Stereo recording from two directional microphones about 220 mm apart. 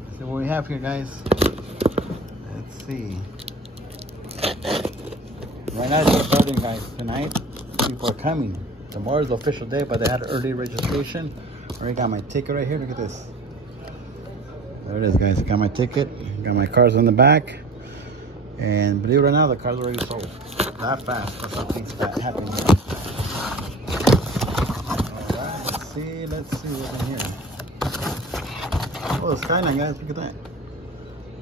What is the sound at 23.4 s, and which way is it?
Horse, centre (ahead or behind).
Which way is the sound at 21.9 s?
Centre (ahead or behind).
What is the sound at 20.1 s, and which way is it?
Tearing, 25° right (ahead or behind).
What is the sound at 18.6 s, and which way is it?
Speech, 50° right (ahead or behind).